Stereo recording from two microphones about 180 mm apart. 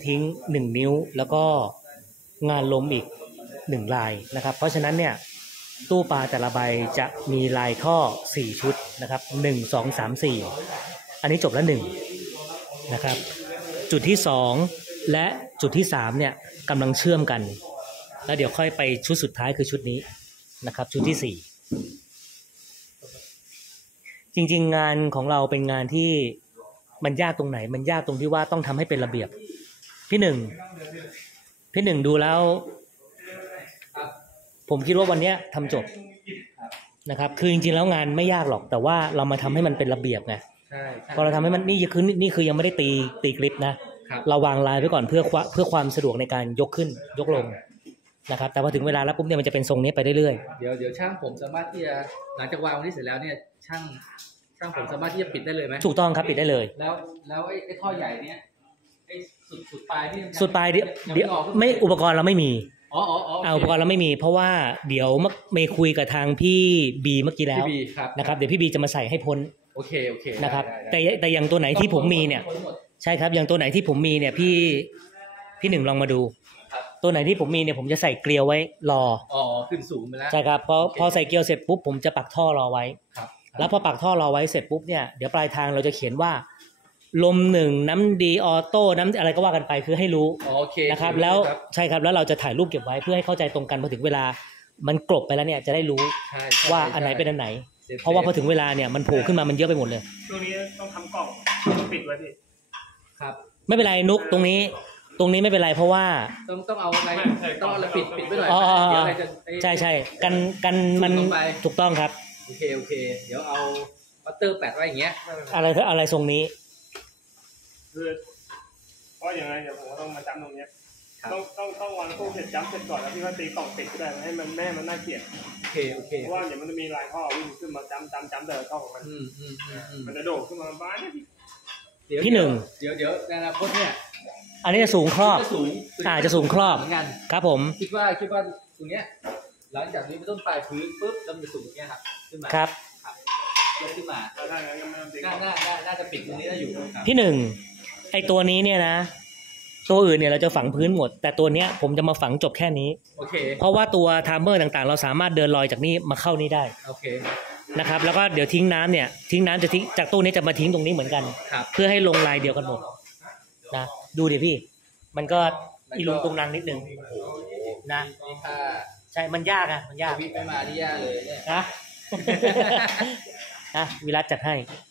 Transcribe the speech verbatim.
ทิ้งหนึ่งนิ้วแล้วก็งานลมอีกหนึ่งลายนะครับเพราะฉะนั้นเนี่ยตู้ปลาแต่ละใบจะมีลายท่อสี่ชุดนะครับหนึ่ง สอง สาม สี่อันนี้จบแล้วหนึ่งนะครับจุดที่สองและจุดที่สามเนี่ยกำลังเชื่อมกันแล้วเดี๋ยวค่อยไปชุดสุดท้ายคือชุดนี้นะครับชุดที่สี่จริงๆงานของเราเป็นงานที่มันยากตรงไหนมันยากตรงที่ว่าต้องทำให้เป็นระเบียบพี่หนึ่งพี่หนึ่งดูแล้วผมคิดว่าวันนี้ทำจบนะครับคือจริงๆแล้วงานไม่ยากหรอกแต่ว่าเรามาทำให้มันเป็นระเบียบไงพอเราทำให้มันนี่คือนี่คือยังไม่ได้ตีตีกริปนะเราวางลายไว้ก่อนเพื่อเพื่อความสะดวกในการยกขึ้นยกลงนะครับแต่พอถึงเวลาแล้วปุ๊บเนี่ยมันจะเป็นทรงนี้ไปเรื่อยๆเดี๋ยวเดี๋ยวช่างผมสามารถที่จะหลังจากวางวันนี้เสร็จแล้วเนี่ยช่างช่างผมสามารถที่จะปิดได้เลยไหมถูกต้องครับปิดได้เลยแล้วแล้วไอ้ไอ้ท่อใหญ่เนี่ยไอ้สุดสุดปลายที่สุดปลายเดี๋ยวไม่อุปกรณ์เราไม่มีอ๋ออ๋อเอาอุปกรณ์เราไม่มีเพราะว่าเดี๋ยวไม่คุยกับทางพี่บีเมื่อกี้แล้วนะครับเดี๋ยวพี่บีจะมาใส่ให้พ้นโอเคโอเคนะครับแต่แต่อย่างตัวไหนที่ผมมีเนี่ยใช่ครับอย่างตัวไหนที่ผมมีเนี่ยพี่พี่หนึ่งลองมาดูตัวไหนที่ผมมีเนี่ยผมจะใส่เกลียวไว้รออ๋อขึ้นสูงไปแล้วใช่ครับพอพอใส่เกลียวเสร็จปุ๊บผมจะปักท่อรอไว้แล้วพอปักท่อรอไว้เสร็จปุ๊บเนี่ยเดี๋ยวปลายทางเราจะเขียนว่าลมหนึ่งน้ำดีออโต้น้ำอะไรก็ว่ากันไปคือให้รู้นะครับแล้วใช่ครับแล้วเราจะถ่ายรูปเก็บไว้เพื่อให้เข้าใจตรงกันพอถึงเวลามันกลบไปแล้วเนี่ยจะได้รู้ว่าอันไหนเป็นอันไหนเพราะว่าพอถึงเวลาเนี่ยมันโผล่ขึ้นมามันเยอะไปหมดเลยช่วงนี้ต้องทำกล่องปิดไว้พี่ครับไม่เป็นไรนุกตรงนี้ตรงนี้ไม่เป็นไรเพราะว่าต้องต้องเอาอะไรต้องเอาอะไรปิดปิดไว้หน่อยเดี๋ยวอะไรจะใช่ใช่กันกันมันถูกต้องครับโอเคโอเคเดี๋ยวเอาวัตเตอร์แปะไว้อย่างเงี้ยอะไรอะไรทรงนี้คือเพราะอย่างไรเดี๋ยวผมก็ต้องมาจ้ำตรงนี้ต้องต้องต้องวางตู้เสร็จจ้ำเสร็จก่อนแล้วพี่ก็ตีกล่องติดก็ได้ให้มันแม่มันน่าเกลียดโอเคโอเคเพราะว่าเดี๋ยวมันจะมีลายท่อวิ่งขึ้นมาจ้ำจ้ำจ้ำแต่ละท่อของมันมันจะโดดขึ้นมาบ้านพี่หนึ่งเดี๋ยวเดี๋ยวในอนาคตเนี่ยอันนี้จะสูงครอบอ่าจะสูงครอบเหมือนกันครับผมคิดว่าคิดว่าตรงเนี้ยหลังจากนี้ไม่ต้องปลายพื้นปุ๊บแล้วมันจะสูงอย่างเงี้ยครับขึ้นมาครับยกขึ้นมาน่าน่าน่าน่าจะปิดตรงนี้ได้อยู่พี่หนึ่งไอตัวนี้เนี่ยนะตัวอื่นเนี่ยเราจะฝังพื้นหมดแต่ตัวเนี้ยผมจะมาฝังจบแค่นี้โอเคเพราะว่าตัวไทม์เมอร์ต่างๆเราสามารถเดินลอยจากนี่มาเข้านี่ได้โอเคนะครับแล้วก็เดี๋ยวทิ้งน้ำเนี่ยทิ้งน้ำจะทิ้งจากตู้นี้จะมาทิ้งตรงนี้เหมือนกันเพื่อให้ลงลายเดียวกันหมดนะดูดิพี่มันก็อีลุงตุงนางนิดนึงนะใช่มันยากอ่ะมันยากวิทย์ไม่มาที่ยากเลยเนี่ยนะนะวิรัตจัดให้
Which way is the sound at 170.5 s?
25° right (ahead or behind).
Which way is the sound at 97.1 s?
35° right (ahead or behind).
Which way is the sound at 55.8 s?
20° right (ahead or behind).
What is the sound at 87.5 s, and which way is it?
Speech, 35° right (ahead or behind).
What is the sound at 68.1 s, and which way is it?
Speech, 30° right (ahead or behind).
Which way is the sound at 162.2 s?
65° right (ahead or behind).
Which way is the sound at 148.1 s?
50° right (ahead or behind).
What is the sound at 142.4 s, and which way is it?
Speech, 15° right (ahead or behind).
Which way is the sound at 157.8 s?
50° right (ahead or behind).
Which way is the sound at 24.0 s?
10° right (ahead or behind).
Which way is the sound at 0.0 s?
20° right (ahead or behind).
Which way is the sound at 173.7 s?
15° right (ahead or behind).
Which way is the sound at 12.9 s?
30° right (ahead or behind).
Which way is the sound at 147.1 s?
30° right (ahead or behind).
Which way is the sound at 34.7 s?
20° right (ahead or behind).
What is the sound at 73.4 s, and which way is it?
A man's voice, 45° right (ahead or behind).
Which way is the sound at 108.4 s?
25° right (ahead or behind).